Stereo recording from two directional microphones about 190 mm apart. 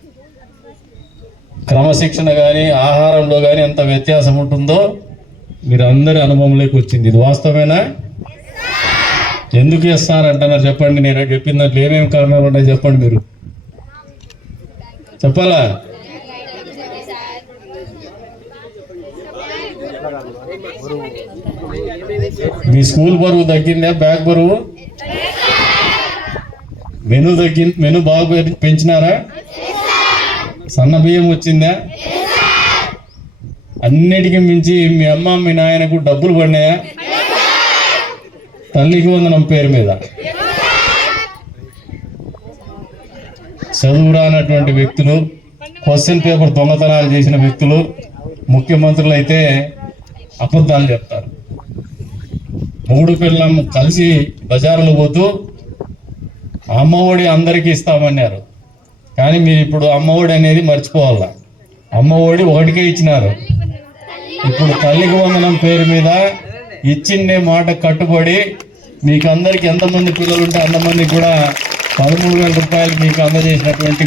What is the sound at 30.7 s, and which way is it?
A man's voice, 50° right (ahead or behind).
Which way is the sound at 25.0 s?
40° left (ahead or behind).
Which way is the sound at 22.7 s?
50° right (ahead or behind).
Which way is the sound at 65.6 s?
50° right (ahead or behind).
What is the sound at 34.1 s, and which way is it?
A man's voice, 50° right (ahead or behind).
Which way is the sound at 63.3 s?
40° left (ahead or behind).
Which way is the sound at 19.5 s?
40° left (ahead or behind).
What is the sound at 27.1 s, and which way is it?
A man's voice, 50° right (ahead or behind).